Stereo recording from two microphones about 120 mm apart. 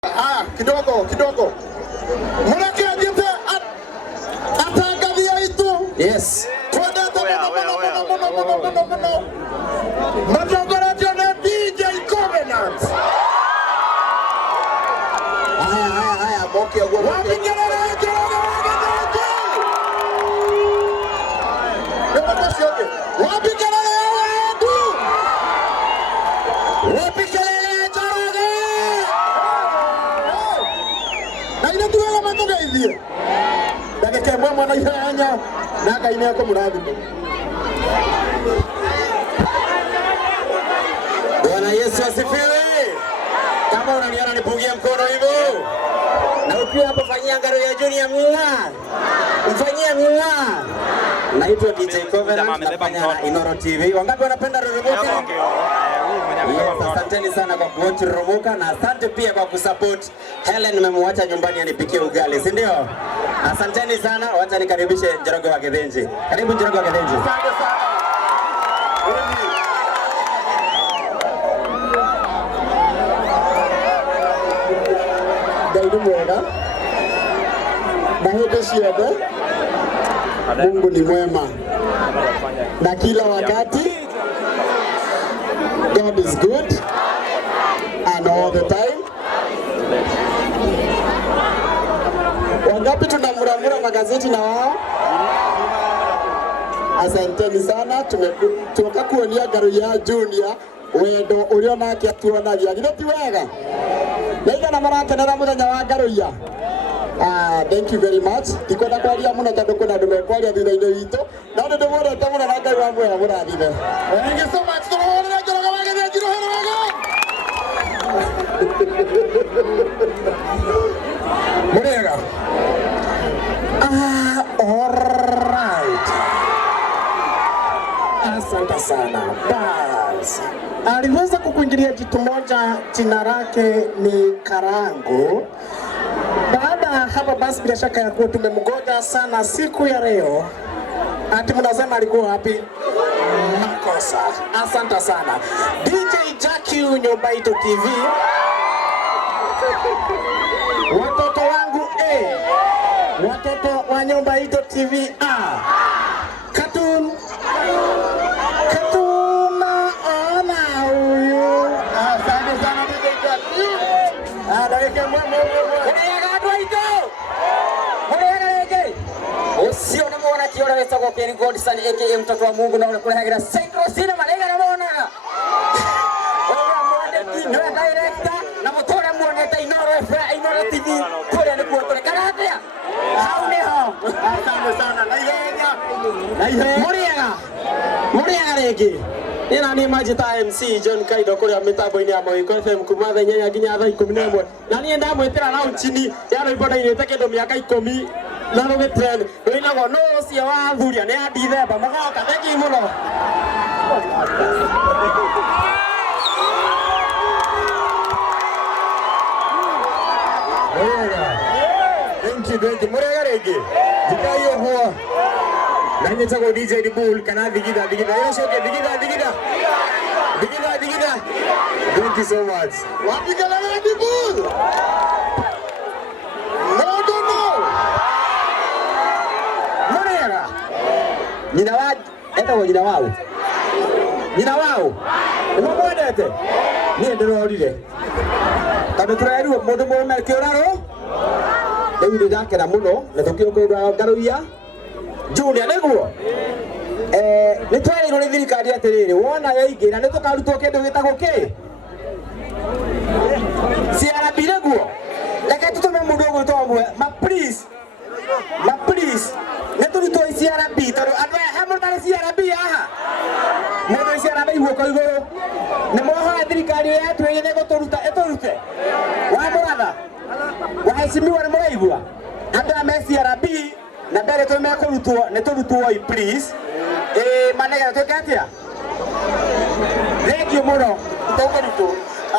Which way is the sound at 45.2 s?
25° left (ahead or behind).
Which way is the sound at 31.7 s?
20° right (ahead or behind).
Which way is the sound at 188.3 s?
60° right (ahead or behind).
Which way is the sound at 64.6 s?
20° right (ahead or behind).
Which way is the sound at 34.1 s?
25° right (ahead or behind).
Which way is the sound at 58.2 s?
20° right (ahead or behind).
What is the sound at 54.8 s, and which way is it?
Speech, 30° right (ahead or behind).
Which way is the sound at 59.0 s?
60° right (ahead or behind).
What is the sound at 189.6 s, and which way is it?
A man's voice, 30° left (ahead or behind).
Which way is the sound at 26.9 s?
60° right (ahead or behind).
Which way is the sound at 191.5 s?
25° left (ahead or behind).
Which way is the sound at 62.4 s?
60° right (ahead or behind).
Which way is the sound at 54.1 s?
30° left (ahead or behind).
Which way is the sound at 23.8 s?
25° left (ahead or behind).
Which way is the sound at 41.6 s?
60° right (ahead or behind).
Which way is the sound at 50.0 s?
25° left (ahead or behind).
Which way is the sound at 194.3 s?
25° left (ahead or behind).